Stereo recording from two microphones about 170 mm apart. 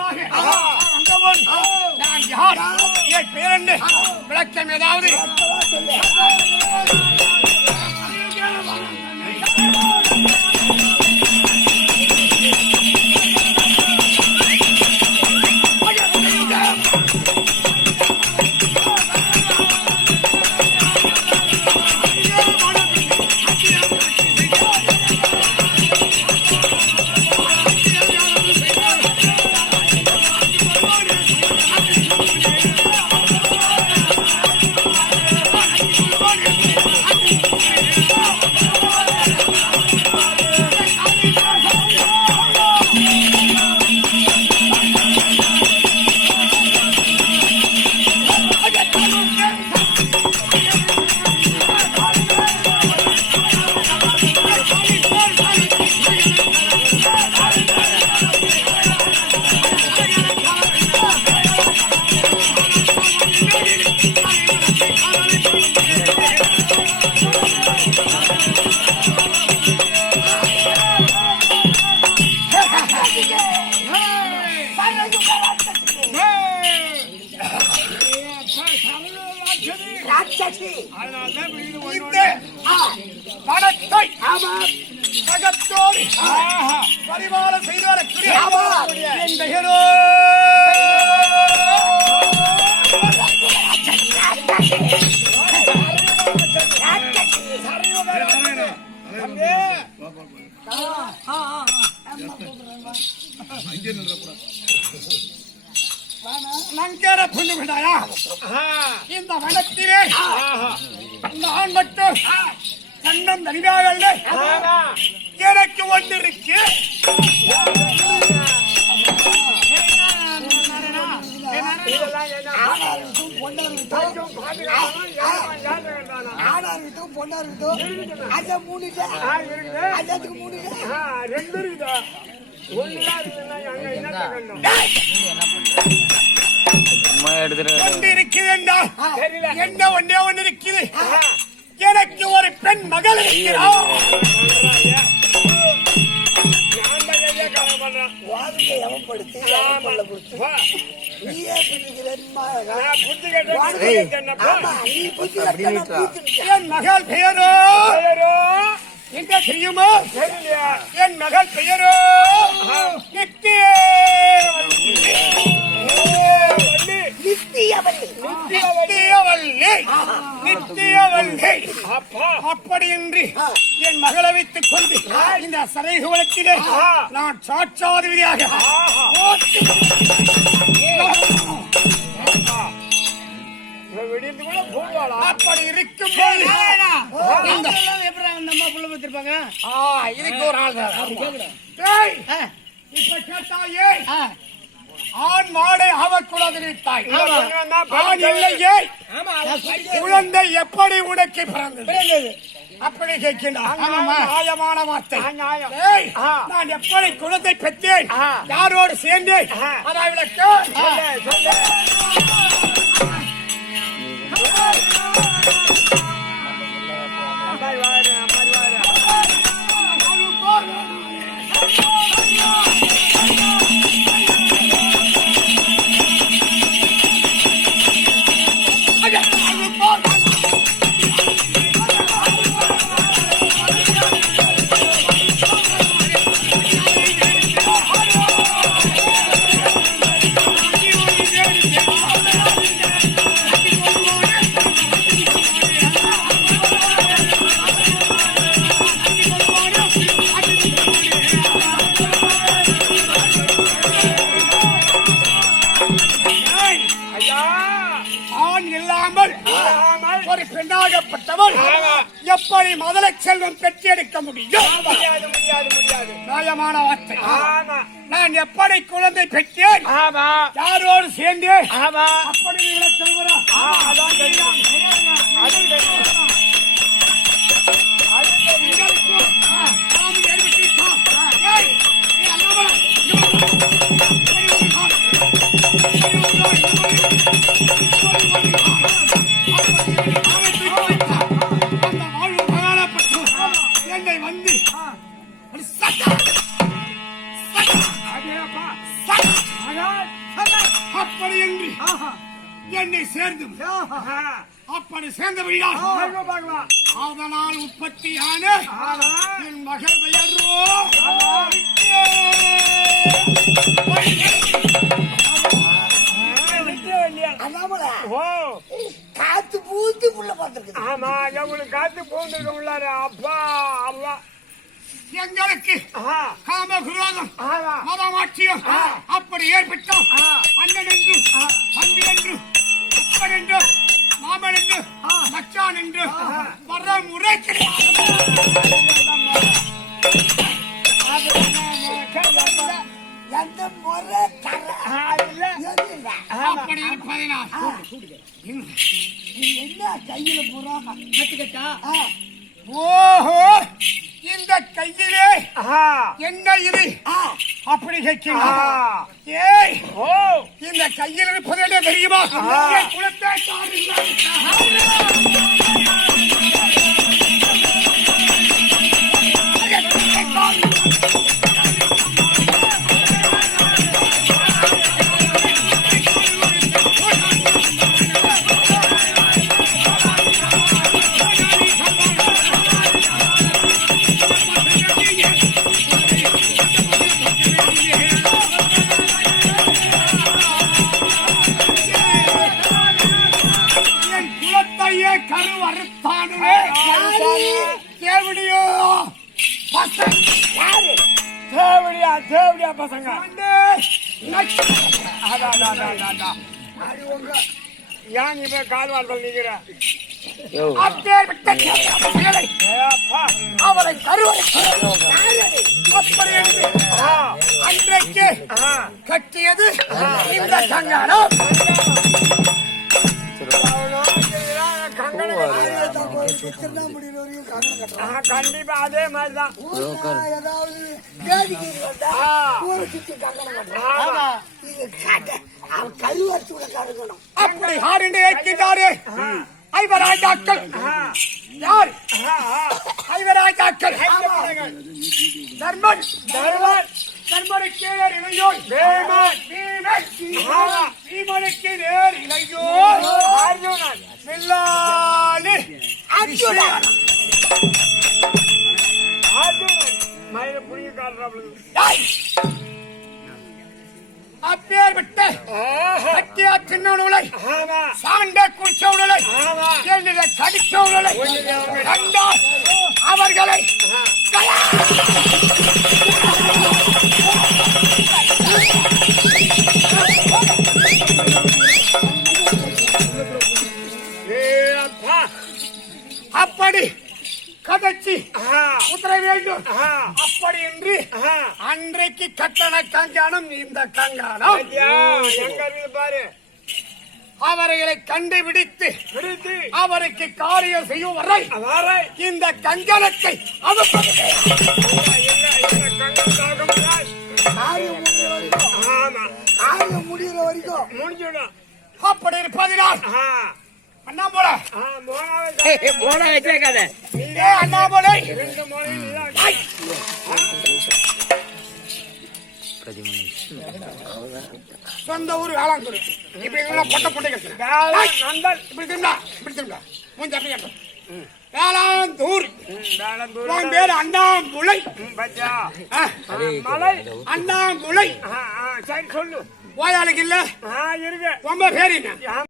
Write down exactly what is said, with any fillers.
நான் யார், என் பேர் என்ன, விளக்கம் ஏதாவது? பரிமாறம் செய்து வரக்கூடிய என் பெயரோ நங்கர புண்ணு விடாயா? இந்த வனத்திலே நான் மட்டும் கண்டம் தனியாக எனக்கு ஒன்றிருக்கு. ரெண்டு இருக்குதா? என்ன ஒன்னே ஒன்னு இருக்குது. எனக்கு ஒரு பெண் மகள் இருக்கிறார். என் மகள் பெயரோ எங்க தெரியுமா? என் மகள் பெயரோ நித்திய நித்தியவல்லி. நித்தியவல்லி அப்படியின்றி என் மகளை வைத்துக் கொண்டு இந்த சரைகுலத்திலே நான் சாட்சாதிபதியாக அப்படி இருக்கும் போது இதுக்கு ஒரு ஆள் இப்ப கேட்டாயே ஆண் மாடை ஆகக்கூடாது நினைத்தாய். ஆண் இல்லையே குழந்தை எப்படி உனக்கு பிறந்தது அப்படி கேட்கின்றான். நியாயமான வார்த்தை. நான் எப்படி குழந்தை பெற்றேன், யாரோடு சேர்ந்தேன், அதான் விளக்கு. ஒரு பெண்ணாகப்பட்டவள் எப்படி முதல செல்வம் பெற்றெடுக்க முடியும்? நியாயமான வார்த்தை. நான் எப்படி குழந்தை பெற்றேன், யாரோடு சேர்ந்தேன் என்னை சேர்ந்து அப்படி சேர்ந்தபடியால் அதனால் உற்பத்தியான என் மகள் பெயரோ காத்து பூத்து புள்ள பார்த்திருக்கு. ஆமா, எங்களுக்கு காத்து பூந்துருக்க உள்ளாரு. அப்பா அல்லா எங்களுக்கு காம குரோதம் மதமாட்சியம் அப்படி ஏற்பட்டோம். அண்ணன் என்று தம்பி என்று அப்பன் என்று மாமன் என்று மச்சான் என்று வர முறை கிடையாது. எந்த முறை அப்படி இருப்பதினால் என்ன கையில போறாங்க கட்டுக்கட்டா. ஓஹோ, இந்த கையிலே என்ன இது அப்படி கேட்கிறீங்க? ஏய், ஓ இந்த கையில் இருப்பதே தெரியுமா? குலத்தை அவரை அன்றைக்கு கட்டியது இந்த கங்கணம். கண்டிப்பா அதே மாதிரிதான். அப்படி யாருன்னு கேட்கிறாரு ஐவராஜாக்கள். யார் ஐவராஜாக்கள்? தர்மன் தர்மன் தர்மனுக்கு நேர் இளையோர் பீமன் பீமன் பீமனுக்கு நேர் இளையோர் அர்ஜுனன் வில்லாளி அர்ஜுனன் அர்ஜுனன் மயில புரிய கால்றாப்ல. அப்பேற்பட்ட அத்தியா சின்ன உடலை சாண்ட குடிச்ச உடலை என்னிட கடிச்ச உடலை கண்டால் அவர்களை அப்படி கதைச்சி உத்தர வேண்டும். அப்படி என்று அன்றைக்கு கட்டண கங்காணம் இந்த கங்காணம் எங்க பாரு. அவர்களை கண்டுபிடித்து அவருக்கு காரியம் செய்யும் வரை இந்த கங்கணத்தை முடிகிற வரைக்கும் முடிஞ்சிடும். அப்படி இருப்பதினால் அண்ணாமலை மோளை வச்சிருக்காத அண்ணாமலை ரெண்டு மோளை சொந்த ஊர் வேளாங்குடி. இப்படி பொட்ட பொட்டைகள் இப்படி திரும்பா இப்படி திரும்பா மூஞ்சி அப்படி கேட்டோம். வேளாந்தூர் பேர் அண்ணாமுலை மலை அண்ணாமுலை. சரி சொல்லு. ஓயாளுக்கு இல்ல இருக்கு. ரொம்ப பேர் என்ன?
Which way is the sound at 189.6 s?
5° left (ahead or behind).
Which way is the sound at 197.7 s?
30° right (ahead or behind).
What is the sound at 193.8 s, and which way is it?
Speech, 25° left (ahead or behind).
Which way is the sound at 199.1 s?
15° left (ahead or behind).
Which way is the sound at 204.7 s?
5° left (ahead or behind).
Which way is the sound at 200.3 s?
5° right (ahead or behind).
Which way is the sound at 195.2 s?
15° left (ahead or behind).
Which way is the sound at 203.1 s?
15° left (ahead or behind).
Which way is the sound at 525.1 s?
Centre (ahead or behind).